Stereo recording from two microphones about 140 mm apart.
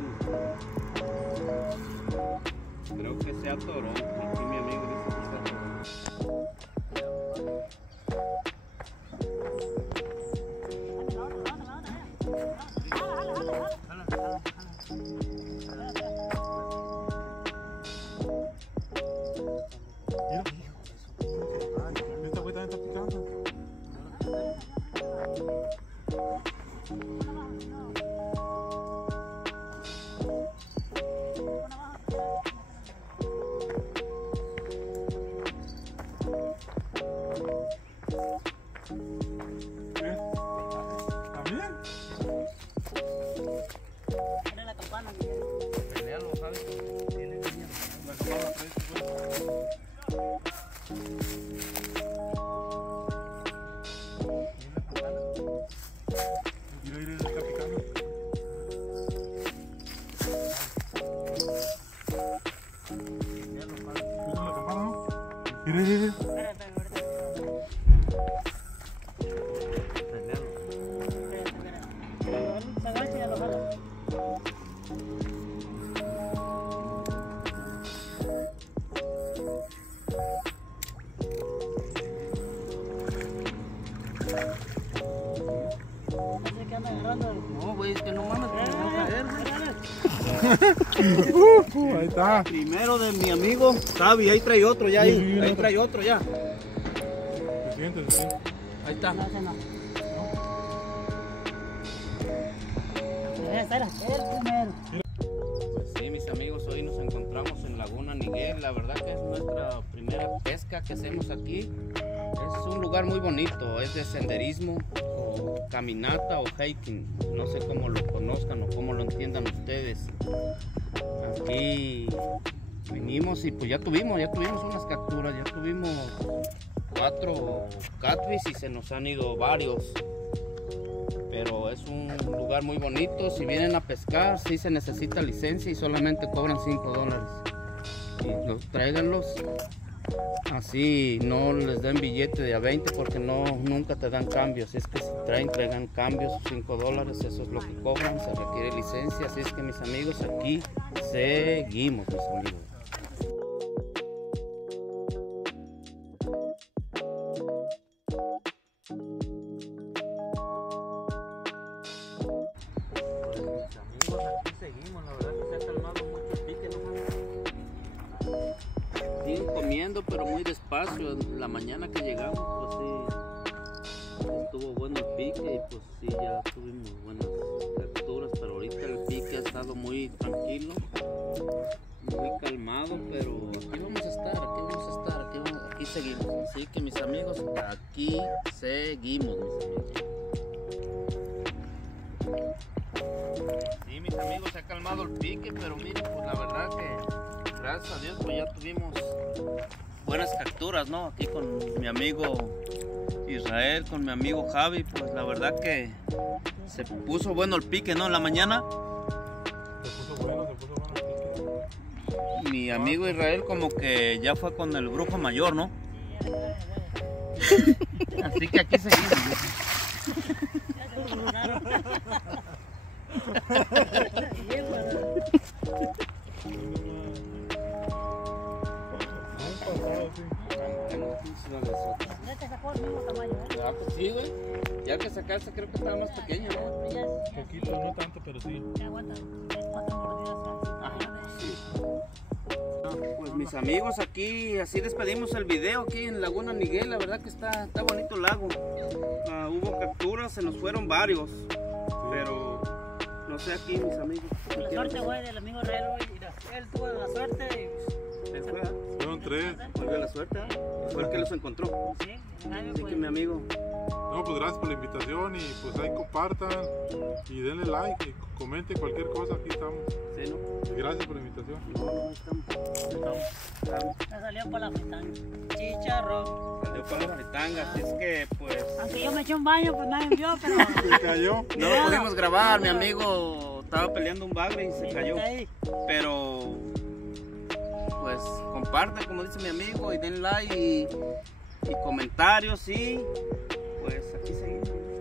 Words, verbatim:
Creo que se atoró. Aquí mi amigo dice que se atoró. Esta güey también está picando. ¿También? Era la campana, Miguel. Pelealo, ¿sabes? Tiene miedo. La campana, pues. Mira, mira, está picando. ¿Puso la campana, no? Mira, mira, mira. No, güey, es que no mames, que no va a caer, güey. Ahí está. Primero de mi amigo Xavi, ahí trae otro ya, ahí, sí, ahí trae otro ya. Se siente, se siente. Ahí está. No, no, no. Ese era el primero. Pues sí, mis amigos, hoy nos encontramos en Laguna Niguel. La verdad que es nuestra primera pesca que hacemos aquí. Es un lugar muy bonito, es de senderismo, o caminata o hiking, no sé cómo lo conozcan o cómo lo entiendan ustedes. Aquí vinimos y pues ya tuvimos, ya tuvimos unas capturas, ya tuvimos cuatro catfish y se nos han ido varios. Pero es un lugar muy bonito, si vienen a pescar sí se necesita licencia y solamente cobran cinco dólares. Y los tráiganlos. Así no les den billete de a veinte porque no, nunca te dan cambios. Es que si traen, traigan cambios, cinco dólares, eso es lo que cobran, se requiere licencia. Así es que mis amigos, aquí seguimos, mis amigos. Mis amigos, aquí seguimos, la verdad que se ha calmado mucho el pique, ¿no? Siguen comiendo, pero muy despacio. La mañana que llegamos, pues sí, estuvo bueno el pique y pues sí, ya tuvimos buenas capturas, pero ahorita el pique ha estado muy tranquilo, muy calmado, pero aquí vamos a estar, aquí vamos a estar, aquí, vamos, aquí seguimos. Así que mis amigos, aquí seguimos, mis amigos. Sí, mis amigos, se ha calmado el pique, pero miren, pues la verdad que gracias a Dios pues ya tuvimos buenas capturas, ¿no? Aquí con mi amigo Israel, con mi amigo Javi, pues la verdad que se puso bueno el pique, ¿no? En la mañana. Se puso bueno, se puso bueno el pique. Mi amigo Israel como que ya fue con el brujo mayor, ¿no? Así que aquí seguimos. Ah, pues sí, güey. Ya que sacaste creo que estaba más pequeño, ¿no? Poquito, no tanto, pero sí. Ajá, sí. Pues mis amigos, aquí así despedimos el video aquí en Laguna Niguel. La verdad que está, está bonito el lago. Uh, hubo capturas, se nos fueron varios. Pero no sé aquí, mis amigos. La suerte, güey, del amigo Israel, güey. Él tuvo la suerte y fue, fueron tres. Fue la suerte, ¿eh? Fue el que los encontró. Sí, así que mi amigo. No, pues gracias por la invitación y pues ahí compartan y denle like y comenten cualquier cosa, aquí estamos. Sí, ¿no? Y gracias por la invitación. No, no, estamos. Estamos. estamos. Me salió para la fritanga. Chicharrón. Salió para la fritanga, así es que pues. Aunque yo me eché un baño, pues nadie me vio, pero. Se cayó. No lo pudimos grabar, mi amigo estaba peleando un bagre y se sí, cayó. Pero pues compartan, como dice mi amigo, y den like y, y comentarios, sí. Pues aquí seguimos.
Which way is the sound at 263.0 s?
25° left (ahead or behind).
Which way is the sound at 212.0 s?
Centre (ahead or behind).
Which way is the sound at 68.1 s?
Centre (ahead or behind).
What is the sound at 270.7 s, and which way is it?
Speech, 10° right (ahead or behind).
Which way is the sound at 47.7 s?
Centre (ahead or behind).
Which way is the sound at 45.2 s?
5° left (ahead or behind).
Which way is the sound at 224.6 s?
75° right (ahead or behind).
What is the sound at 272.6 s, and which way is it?
Music, 20° left (ahead or behind).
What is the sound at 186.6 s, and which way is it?
Speech, 40° left (ahead or behind).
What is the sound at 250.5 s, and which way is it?
Music, 20° left (ahead or behind).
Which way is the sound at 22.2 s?
20° left (ahead or behind).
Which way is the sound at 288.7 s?
15° left (ahead or behind).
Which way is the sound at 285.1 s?
10° right (ahead or behind).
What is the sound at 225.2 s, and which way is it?
Music, centre (ahead or behind).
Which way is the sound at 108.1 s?
80° left.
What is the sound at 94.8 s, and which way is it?
Speech, 90° left.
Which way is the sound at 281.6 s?
20° left (ahead or behind).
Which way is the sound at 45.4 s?
Centre (ahead or behind).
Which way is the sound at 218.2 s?
Centre (ahead or behind).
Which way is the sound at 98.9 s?
40° left (ahead or behind).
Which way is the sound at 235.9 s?
90° left.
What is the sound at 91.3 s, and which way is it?
Speech, 25° right (ahead or behind).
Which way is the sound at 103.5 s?
65° right (ahead or behind).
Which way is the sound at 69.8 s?
Centre (ahead or behind).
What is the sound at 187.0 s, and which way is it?
Music, 35° left (ahead or behind).